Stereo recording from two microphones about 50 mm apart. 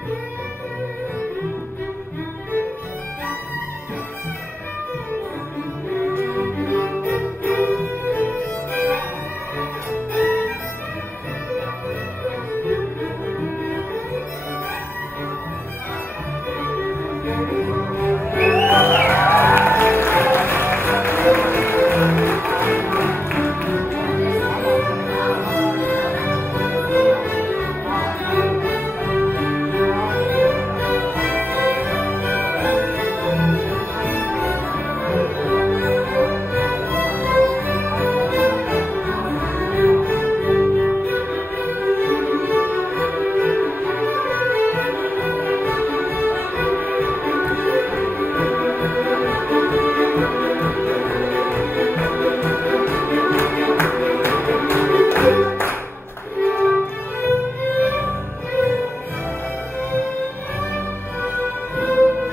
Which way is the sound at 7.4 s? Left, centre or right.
Left.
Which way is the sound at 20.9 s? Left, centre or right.
Left.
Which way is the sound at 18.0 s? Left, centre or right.
Left.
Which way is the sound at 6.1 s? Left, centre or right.
Right.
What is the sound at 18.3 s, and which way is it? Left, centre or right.
Music, left.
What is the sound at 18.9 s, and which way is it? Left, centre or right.
Music, left.